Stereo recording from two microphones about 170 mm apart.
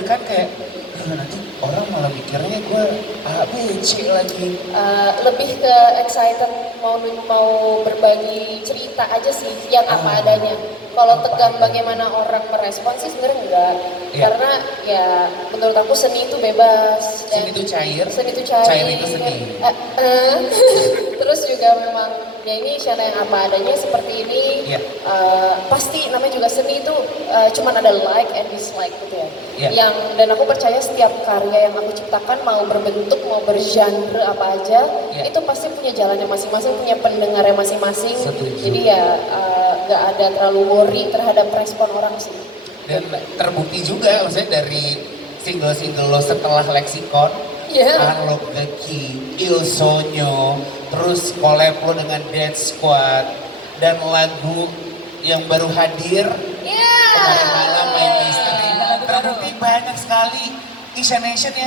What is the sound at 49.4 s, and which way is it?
A man's voice, 25° left (ahead or behind).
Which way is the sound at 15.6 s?
25° left (ahead or behind).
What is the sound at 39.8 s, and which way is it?
A woman's voice, 25° left (ahead or behind).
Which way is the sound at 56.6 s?
25° left (ahead or behind).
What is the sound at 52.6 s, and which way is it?
A man's voice, 25° left (ahead or behind).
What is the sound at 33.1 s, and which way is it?
A woman's voice, 25° left (ahead or behind).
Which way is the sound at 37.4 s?
25° left (ahead or behind).